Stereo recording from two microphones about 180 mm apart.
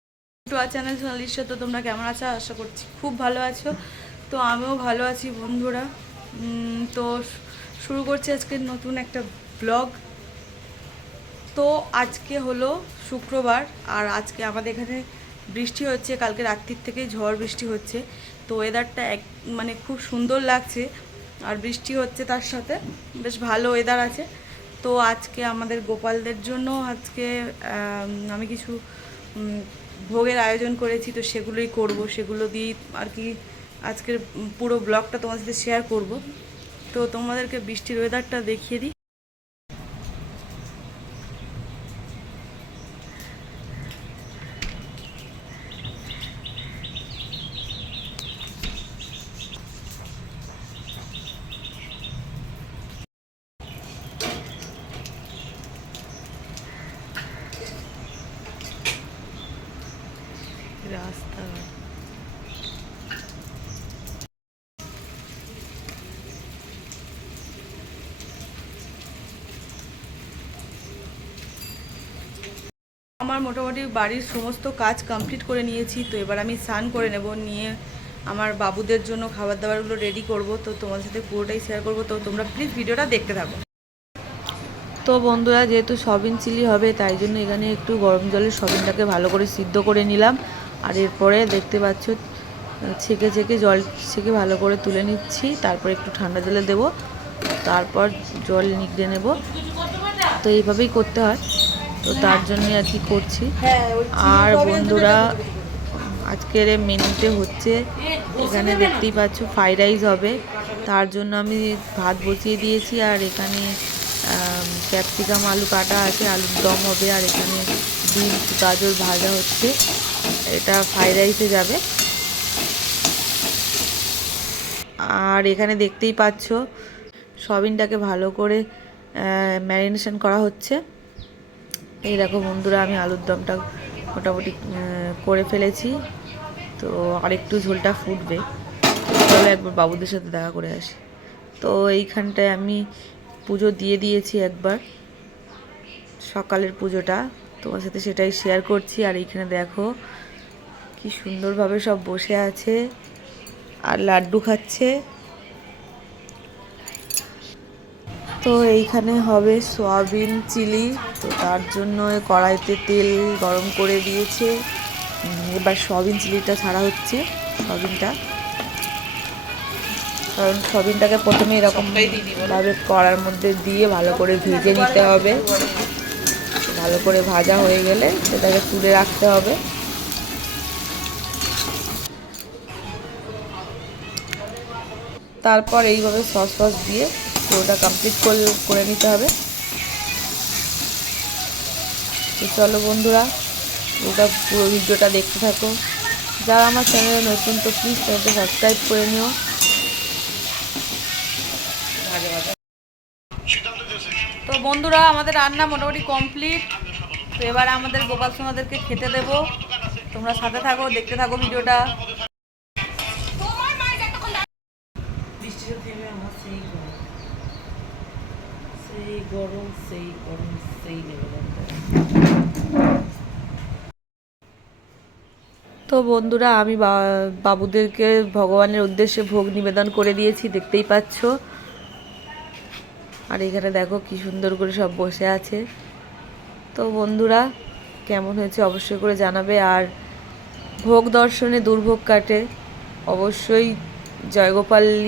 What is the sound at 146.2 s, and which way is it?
Speech, 15° right (ahead or behind).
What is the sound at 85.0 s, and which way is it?
A woman's voice, 25° right (ahead or behind).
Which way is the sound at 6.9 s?
10° left (ahead or behind).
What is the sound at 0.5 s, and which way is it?
A woman's voice, 5° left (ahead or behind).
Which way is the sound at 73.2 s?
5° left (ahead or behind).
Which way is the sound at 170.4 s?
15° right (ahead or behind).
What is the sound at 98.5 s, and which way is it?
Speech, 30° right (ahead or behind).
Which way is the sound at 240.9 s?
20° right (ahead or behind).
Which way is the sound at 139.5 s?
25° right (ahead or behind).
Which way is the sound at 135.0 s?
20° right (ahead or behind).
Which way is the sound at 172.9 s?
15° right (ahead or behind).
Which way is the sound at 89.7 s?
20° right (ahead or behind).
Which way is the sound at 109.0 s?
25° right (ahead or behind).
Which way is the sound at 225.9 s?
25° right (ahead or behind).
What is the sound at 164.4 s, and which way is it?
Speech, centre (ahead or behind).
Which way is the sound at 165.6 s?
10° right (ahead or behind).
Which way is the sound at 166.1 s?
20° right (ahead or behind).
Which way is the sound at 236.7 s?
15° right (ahead or behind).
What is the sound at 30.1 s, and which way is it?
A woman's voice, centre (ahead or behind).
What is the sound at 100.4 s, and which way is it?
Speech, 20° right (ahead or behind).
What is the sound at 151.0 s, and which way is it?
Speech, 10° right (ahead or behind).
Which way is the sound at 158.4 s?
15° right (ahead or behind).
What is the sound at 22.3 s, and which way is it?
Speech, 15° left (ahead or behind).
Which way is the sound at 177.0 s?
25° right (ahead or behind).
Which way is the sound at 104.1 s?
25° right (ahead or behind).